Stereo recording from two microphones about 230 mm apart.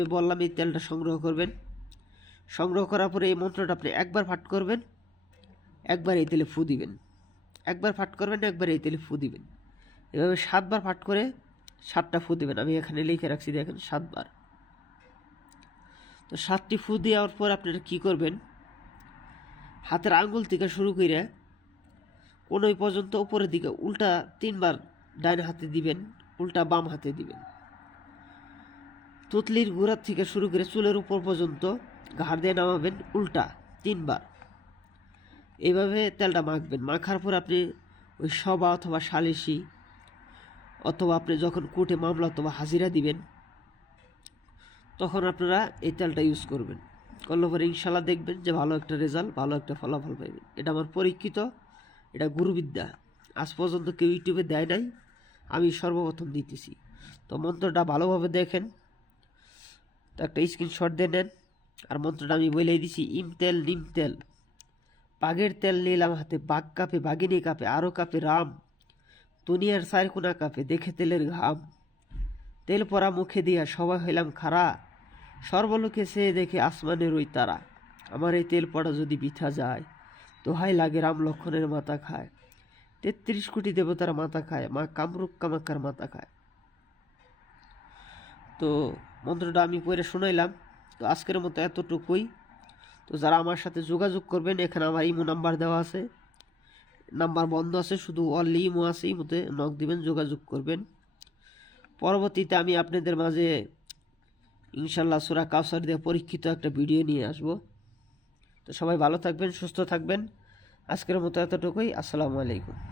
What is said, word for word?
বললাম এই তেলটা সংগ্রহ করবেন। সংগ্রহ করার পরে এই মন্ত্রটা আপনি একবার পাঠ করবেন, একবার এই তেলে ফু দিবেন, একবার পাঠ করবেন, একবার এই তেলে ফু দিবেন। এভাবে সাতবার পাঠ করে সাতটা ফু দিবেন। আমি এখানে লিখে রাখছি দেখেন সাতবার। তো সাতটি ফু দেওয়ার পর আপনারা কী করবেন, হাতের আঙ্গুল থেকে শুরু করে কোনোই পর্যন্ত উপরের দিকে উল্টা তিনবার ডান হাতে দিবেন, উল্টা বাম হাতে দিবেন। তুতলির গোড়ার থেকে শুরু করে চুলের উপর পর্যন্ত ঘাড় দিয়ে নামাবেন উল্টা তিনবার। এইভাবে তেলটা মাখবেন। মাখার পর আপনি ওই সভা অথবা সালিশি অথবা আপনি যখন কোর্টে মামলা অথবা হাজিরা দিবেন তখন আপনারা এই তেলটা ইউজ করবেন। করলে পরে ইনশাল্লাহ দেখবেন যে ভালো একটা রেজাল্ট, ভালো একটা ফলাফল পাইবেন। এটা আমার পরীক্ষিত, এটা গুরুবিদ্যা। আজ পর্যন্ত কেউ ইউটিউবে দেয় নাই, আমি সর্বপ্রথম দিতেছি। তো মন্ত্রটা ভালোভাবে দেখেন, তো একটা স্ক্রিনশট দিয়ে নেন। আর মন্ত্রটা আমি বলেই দিছি, ইম তেল নিম তেল বাঘের তেল নিলাম হাতে, বাঘ কাপে বাঘিনী কাপে আরও কাপে রাম, দুনিয়ার চার কোনা কাপে দেখে তেলের ঘাম, তেল পরা মুখে দিয়া সবাই হইলাম খাড়া, সর্বলোকে সে দেখে আসমানের ওই তারা, আমার এই তেল পড়া যদি বিথা যায়, দোহাই লাগে রাম লক্ষণের মাথা খায়, তেত্রিশ কোটি দেবতার মাথা খায়, মা কামরূপ কামাক্কার মাথা খায়। তো মন্ত্রটা আমি পড়ে শোনাইলাম। তো আজকের মতো এতটুকুই। তো যারা আমার সাথে যোগাযোগ করবেন, এখানে আমার ইমো নাম্বার দেওয়া আছে, নাম্বার বন্ধ আছে, শুধু অনলি ইমো আছে, ইমোতে নক দিবেন, যোগাযোগ করবেন। পরবর্তীতে আমি আপনাদের মাঝে ইনশাল্লাহ সূরা কাউসার দিয়ে পরীক্ষিত একটা ভিডিও নিয়ে আসব। তো সবাই ভালো থাকবেন, সুস্থ থাকবেন। আজকের মতো এতটুকুই। আসসালামু আলাইকুম।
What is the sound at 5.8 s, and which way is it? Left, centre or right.
Speech, centre.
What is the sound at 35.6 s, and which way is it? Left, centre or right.
A man's voice, centre.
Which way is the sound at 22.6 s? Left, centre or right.
Left.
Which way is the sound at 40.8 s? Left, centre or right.
Centre.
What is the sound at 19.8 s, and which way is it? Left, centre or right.
Speech, left.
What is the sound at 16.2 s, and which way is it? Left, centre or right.
Speech, centre.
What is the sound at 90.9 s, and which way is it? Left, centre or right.
A man's voice, centre.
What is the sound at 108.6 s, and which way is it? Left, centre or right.
A man's voice, centre.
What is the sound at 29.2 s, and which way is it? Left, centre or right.
A man's voice, centre.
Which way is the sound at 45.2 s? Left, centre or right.
Centre.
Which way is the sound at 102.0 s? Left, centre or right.
Centre.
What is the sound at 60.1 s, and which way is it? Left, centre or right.
Speech, centre.